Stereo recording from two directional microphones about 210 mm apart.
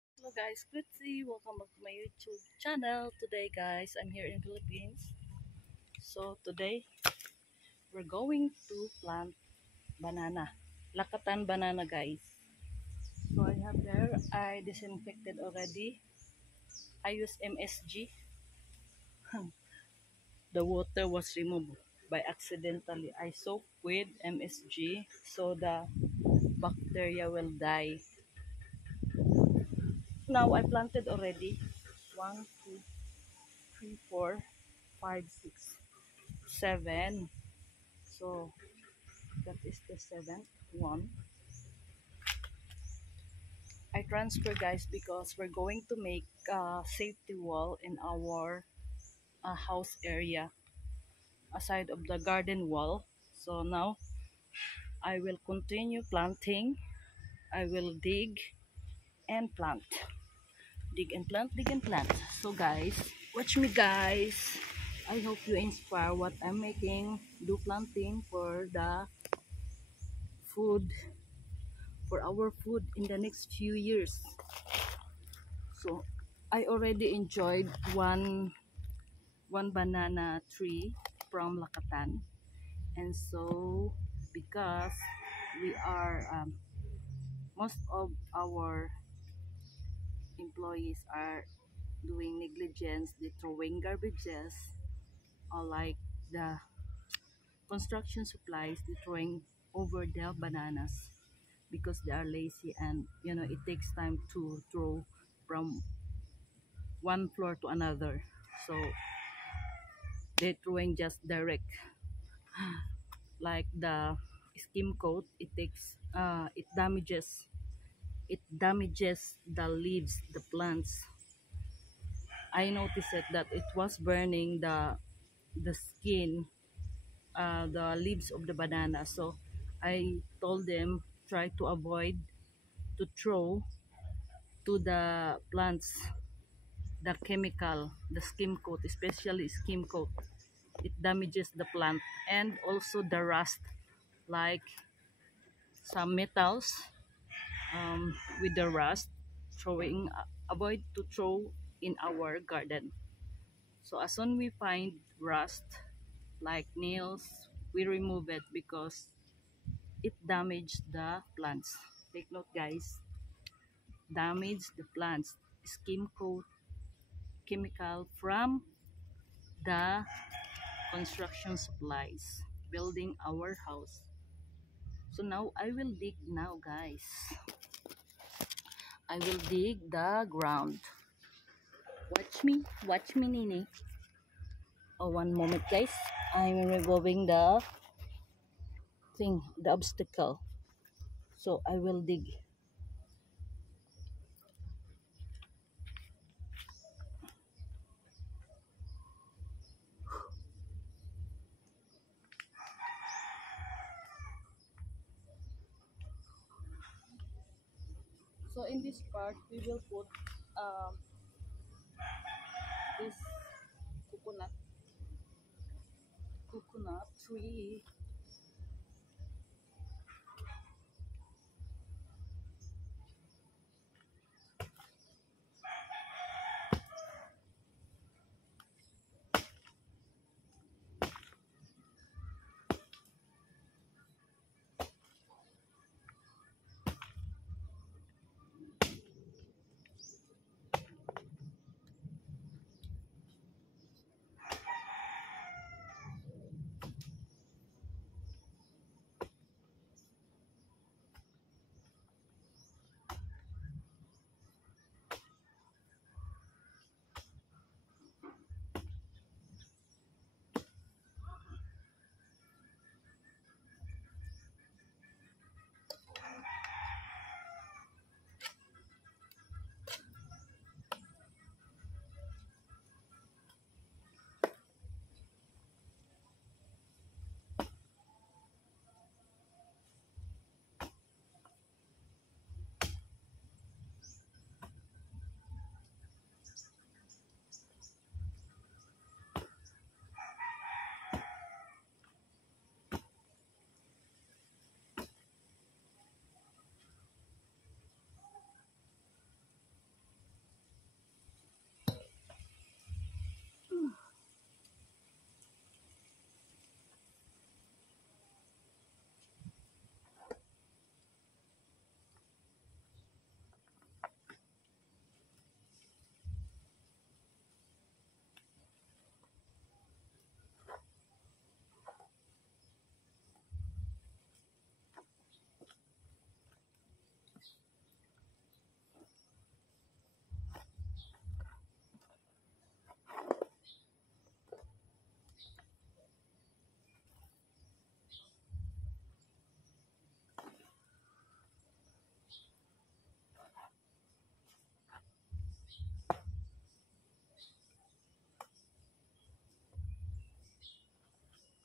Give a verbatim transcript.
Hello guys, Quitzy. Welcome back to my YouTube channel. Today guys, I'm here in Philippines. So today, we're going to plant banana. Lakatan banana guys. So I have there, I disinfected already. I use M S G. The water was removed by accidentally. I soak with M S G so the bacteria will die. Now I planted already one, two, three, four, five, six, seven. So that is the seventh one. I transfer guys because we're going to make a safety wall in our uh, house area aside of the garden wall. So now I will continue planting. I will dig and plant. Dig and plant, dig and plant. So guys, watch me guys. I hope you inspire what I'm making. Do planting for the food, for our food in the next few years. So I already enjoyed one one banana tree from Lakatan, and so because we are um, most of our employees are doing negligence, they throwing garbages, or like the construction supplies, they throwing over their bananas because they are lazy, and you know it takes time to throw from one floor to another, so they're throwing just direct. Like the skim coat, it takes uh it damages it damages the leaves, the plants. I noticed it that it was burning the the skin, uh the leaves of the banana. So I told them try to avoid to throw to the plants the chemical, the skim coat, especially skim coat. It damages the plant, and also the rust, like some metals um, with the rust, throwing uh, avoid to throw in our garden. So as soon we find rust like nails, we remove it because it damaged the plants. Take note guys, damage the plants. Skim coat, chemical from the construction supplies, building our house. So now I will dig now guys. I will dig the ground. Watch me, watch me, Nini. Oh, one moment, guys. I'm removing the thing, the obstacle. So I will dig. So in this part, we will put um, this coconut, coconut tree.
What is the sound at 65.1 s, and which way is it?
Chopping, 15° left (ahead or behind).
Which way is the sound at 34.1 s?
15° left (ahead or behind).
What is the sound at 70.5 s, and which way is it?
Speech, 15° left (ahead or behind).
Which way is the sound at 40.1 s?
30° left (ahead or behind).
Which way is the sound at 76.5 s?
15° left (ahead or behind).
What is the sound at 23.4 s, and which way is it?
Speech, 5° left (ahead or behind).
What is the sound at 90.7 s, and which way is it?
Speech, 5° left (ahead or behind).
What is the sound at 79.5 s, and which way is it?
Speech, 10° left (ahead or behind).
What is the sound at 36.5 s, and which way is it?
Speech, centre (ahead or behind).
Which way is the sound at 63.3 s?
5° right (ahead or behind).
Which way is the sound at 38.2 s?
25° left (ahead or behind).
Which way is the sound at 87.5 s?
5° left (ahead or behind).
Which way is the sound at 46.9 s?
5° left (ahead or behind).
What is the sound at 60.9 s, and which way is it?
Chopping, centre (ahead or behind).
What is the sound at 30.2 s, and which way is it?
Speech, centre (ahead or behind).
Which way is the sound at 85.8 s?
5° left (ahead or behind).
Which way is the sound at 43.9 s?
Centre (ahead or behind).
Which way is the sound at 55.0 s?
5° right (ahead or behind).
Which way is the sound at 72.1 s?
10° left (ahead or behind).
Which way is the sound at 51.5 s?
Centre (ahead or behind).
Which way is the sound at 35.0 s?
5° right (ahead or behind).